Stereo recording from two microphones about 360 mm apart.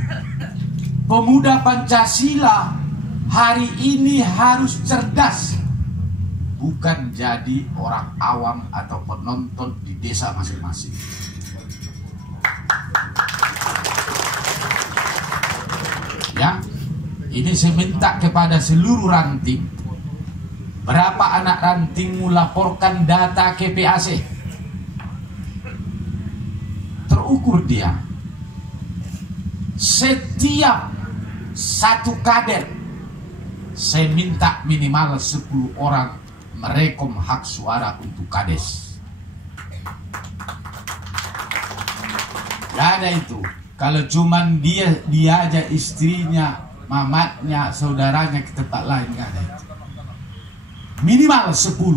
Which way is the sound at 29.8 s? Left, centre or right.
Centre.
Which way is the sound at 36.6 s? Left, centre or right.
Centre.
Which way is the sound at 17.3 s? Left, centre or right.
Centre.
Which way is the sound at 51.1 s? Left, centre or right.
Centre.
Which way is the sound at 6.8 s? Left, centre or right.
Centre.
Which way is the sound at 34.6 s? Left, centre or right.
Centre.